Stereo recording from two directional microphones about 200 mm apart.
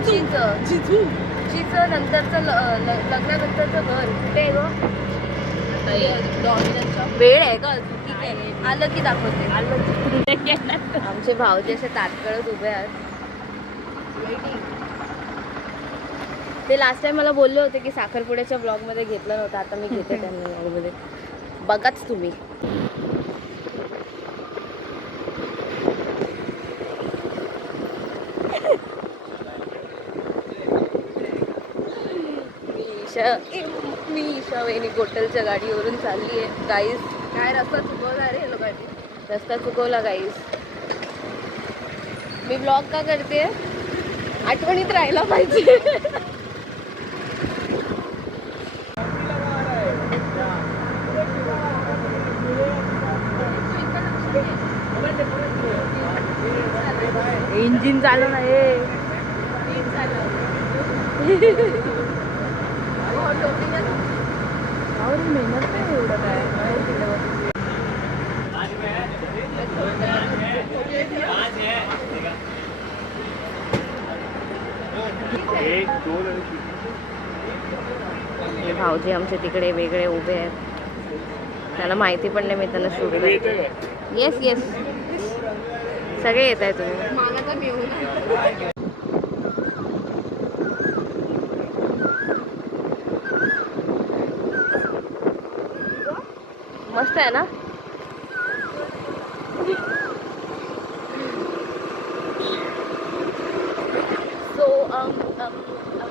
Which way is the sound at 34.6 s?
Centre (ahead or behind).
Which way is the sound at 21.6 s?
Centre (ahead or behind).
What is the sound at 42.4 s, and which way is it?
Speech, centre (ahead or behind).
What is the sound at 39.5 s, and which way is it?
Speech, centre (ahead or behind).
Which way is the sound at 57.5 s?
10° left (ahead or behind).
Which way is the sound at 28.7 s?
30° right (ahead or behind).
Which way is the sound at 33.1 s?
Centre (ahead or behind).